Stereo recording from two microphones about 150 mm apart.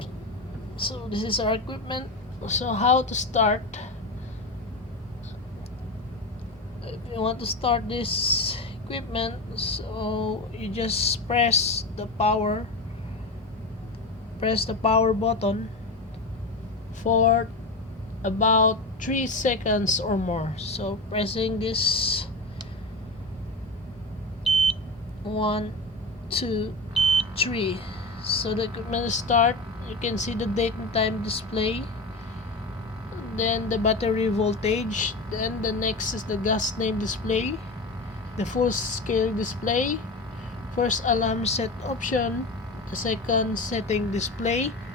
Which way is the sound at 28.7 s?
50° left (ahead or behind).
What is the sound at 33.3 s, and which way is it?
A woman's voice, 55° left (ahead or behind).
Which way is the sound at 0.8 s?
35° left (ahead or behind).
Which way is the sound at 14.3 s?
40° left (ahead or behind).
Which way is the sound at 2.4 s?
50° left (ahead or behind).